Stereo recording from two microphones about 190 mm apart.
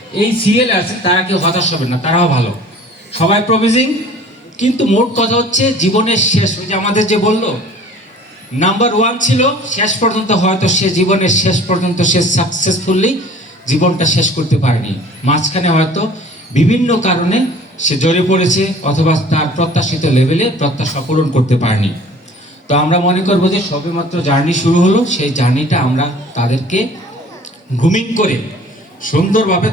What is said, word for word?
এই সিএল আছে তারা কেউ হতাশ হবে না, তারাও ভালো, সবাই প্রমিজিং। কিন্তু মোট কথা হচ্ছে জীবনের শেষ, ওই যে আমাদের যে বললো নাম্বার ওয়ান ছিল, শেষ পর্যন্ত হয়তো সে জীবনের শেষ পর্যন্ত সে সাকসেসফুলি জীবনটা শেষ করতে পারেনি, মাঝখানে হয়তো বিভিন্ন কারণে সে জড়িয়ে পড়েছে অথবা তার প্রত্যাশিত লেভেলে প্রত্যাশা পূরণ করতে পারেনি। তো আমরা মনে করবো যে সবেমাত্র জার্নি শুরু হলো, সেই জার্নিটা আমরা তাদেরকে গ্রুমিং করে সুন্দরভাবে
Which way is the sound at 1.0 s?
35° left (ahead or behind).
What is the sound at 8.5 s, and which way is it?
A man's voice, 40° left (ahead or behind).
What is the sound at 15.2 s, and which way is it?
A man's voice, 35° left (ahead or behind).